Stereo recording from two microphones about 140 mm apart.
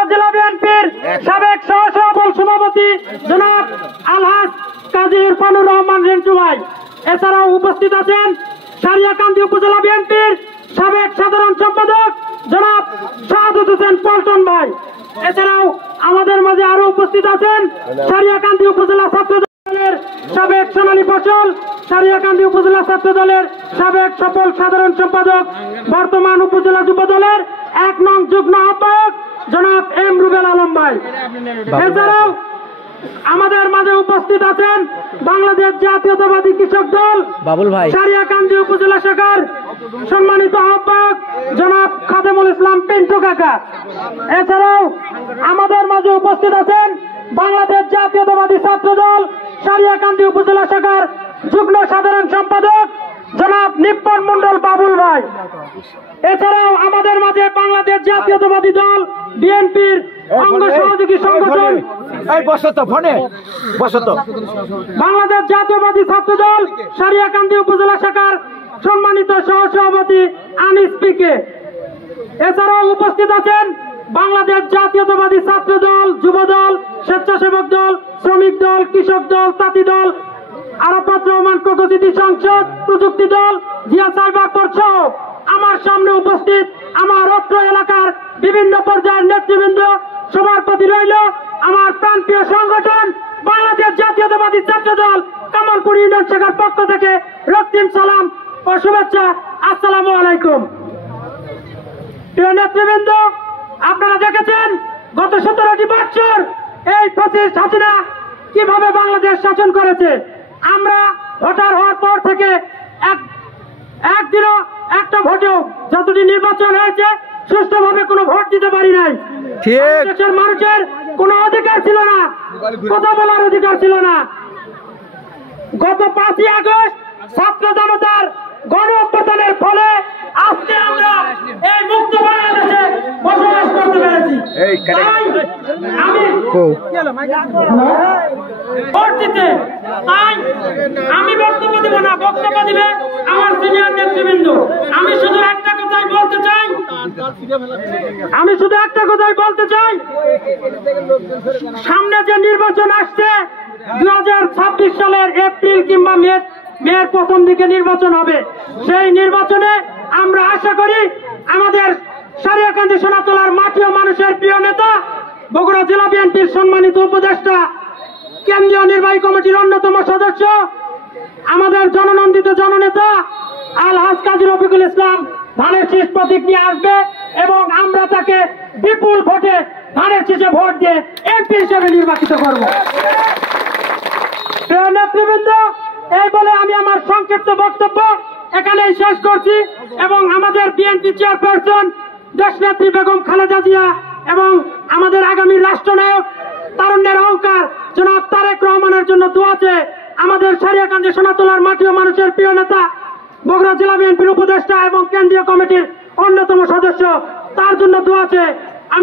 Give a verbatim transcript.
জেলা বিএনপির সাবেক সভাপতি জনাব আলহাজ কাজী ইরফানুর রহমান রিন্টু ভাই, এছাড়াও উপস্থিত আছেন সারিয়াকান্দি উপজেলা বিএনপির সাবেক সাধারণ সম্পাদক জনাব শাহাদত হোসেন পল্টন ভাই, এছাড়াও আমাদের মাঝে আরো উপস্থিত আছেন সারিয়াকান্দি উপজেলা ছাত্র দলের সাবেক সোনালী ফসল, সারিয়াকান্দি উপজেলা ছাত্র দলের সাবেক সফল সাধারণ সম্পাদক, বর্তমান উপজেলা যুব দলের এক নং যুগ্ম আহ্বায়ক জনাব এম রুবেল আলম ভাই। এছাড়াও আমাদের মাঝে উপস্থিত আছেন বাংলাদেশ জাতীয়তাবাদী কৃষক দল বাবুল ভাই সারিয়াকান্দি উপজেলা শাখার সম্মানিত আহ্বায়ক জনাব খাদেমুল ইসলাম পিন্টু কাকা। এছাড়াও আমাদের মাঝে উপস্থিত আছেন বাংলাদেশ জাতীয়তাবাদী ছাত্র দল সারিয়াকান্দি উপজেলা শাখার যুগ্ম সাধারণ সম্পাদক জনাব নিপ্পন মন্ডল বাবুল ভাই। এছাড়াও আমাদের মাঝে বাংলাদেশ জাতীয়তাবাদী দল বিএনপির অঙ্গ সহযোগী সংগঠন বাংলাদেশ জাতীয়তাবাদী ছাত্র দল সারিয়াকান্দি উপজেলা শাখার সম্মানিত সহ সভাপতি আনিস পিকে। এছাড়াও উপস্থিত আছেন বাংলাদেশ জাতীয়তাবাদী ছাত্র দল, যুব দল, স্বেচ্ছাসেবক দল, শ্রমিক দল, কৃষক দল, তাঁতি দল, আরাফাত রহমান প্রগতিশীল সংসদ, প্রযুক্তি দল, জিয়া সাইবার সহ আমার সামনে উপস্থিত আমার অত্র এলাকার বিভিন্ন পর্যায়ের নেতৃবৃন্দ, সবার প্রতি রইল আমার প্রান্তীয় সংগঠন বাংলাদেশ জাতীয়তাবাদী ছাত্র দল কামালপুর ইউনিয়ন শাখার পক্ষ থেকে রক্তিম সালাম ও শুভেচ্ছা। আসসালামু আলাইকুম। প্রিয় নেতৃবৃন্দ, আপনারা দেখেছেন গত সতেরোটি বছর এই ফ্যাসিস্ট হাসিনা কিভাবে বাংলাদেশ শাসন করেছে। আমরা ভোটার হওয়ার পর থেকে এক একদিনও একটা ভোটেও যতটি নির্বাচন হয়েছে সুষ্ঠুভাবে কোনো ভোট দিতে পারি নাই। দেশের মানুষের কোনো অধিকার ছিল না, কথা বলার অধিকার ছিল না। গত পাঁচই আগস্ট ছাত্র জনতার গণ অভ্যুত্থানের ফলে আজকে আমরা এই মুক্ত বাংলাদেশে বসবাস করতে পেরেছি। তাই আমি ভোট দিতে তাই আমি বক্তব্য দিব না, বক্তব্য দিবে আমার সিনিয়র নেতৃবৃন্দ। আমি শুধু একটা কথাই বলতে চাই আমি শুধু একটা কথাই বলতে চাই সামনে যে নির্বাচন আসছে দুই হাজার ছাব্বিশ সালের এপ্রিল কিংবা মে মেয়ের প্রথম দিকে নির্বাচন হবে। সেই নির্বাচনে আমরা আশা করি আমাদের সারিয়াকান্দি সোনাতলার মাটি ও মানুষের প্রিয় নেতা, বগুড়া জেলা বিএনপির সম্মানিত উপদেষ্টা, কেন্দ্রীয় নির্বাহী কমিটির অন্যতম সদস্য, আমাদের জননন্দিত জননেতা আলহাজ কাজী রফিকুল ইসলাম ধানের শীষ প্রতীক নিয়ে আসবে এবং আমরা তাকে বিপুল ভোটে ধানের শীষে ভোট দিয়ে এমপি হিসেবে নির্বাচিত করব। প্রিয় নেতৃবৃন্দ, এই বলে আমি আমার সংক্ষিপ্ত বক্তব্য এখানেই শেষ করছি এবং আমাদের বিএনপি চেয়ারপারসন দেশনেত্রী বেগম খালেদা জিয়া এবং আমাদের আগামী রাষ্ট্রনায়ক তারুণ্যের অহংকার জনাব তারেক রহমানের জন্য দোয়া চেয়ে আমাদের সারিয়াকান্দি সোনাতলার মাটি ও মানুষের প্রিয় নেতা, বগুড়া জেলা বিএনপির উপদেষ্টা এবং কেন্দ্রীয় কমিটির অন্যতম সদস্য, তার জন্য দোয়া চেয়ে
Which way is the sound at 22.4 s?
40° left (ahead or behind).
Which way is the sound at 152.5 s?
55° left (ahead or behind).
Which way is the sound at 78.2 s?
60° left (ahead or behind).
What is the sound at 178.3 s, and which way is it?
A man's voice, 55° left (ahead or behind).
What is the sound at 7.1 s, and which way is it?
Speech, 45° left (ahead or behind).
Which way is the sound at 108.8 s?
55° left (ahead or behind).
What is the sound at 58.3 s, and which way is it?
Speech, 50° left (ahead or behind).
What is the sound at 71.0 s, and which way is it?
A man's voice, 45° left (ahead or behind).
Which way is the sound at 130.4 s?
45° left (ahead or behind).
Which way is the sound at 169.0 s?
65° left (ahead or behind).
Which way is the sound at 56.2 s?
65° left (ahead or behind).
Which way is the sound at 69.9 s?
50° left (ahead or behind).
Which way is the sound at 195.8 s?
55° left (ahead or behind).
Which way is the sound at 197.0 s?
60° left (ahead or behind).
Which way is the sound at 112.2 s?
50° left (ahead or behind).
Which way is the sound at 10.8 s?
50° left (ahead or behind).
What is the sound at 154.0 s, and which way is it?
A man's voice, 45° left (ahead or behind).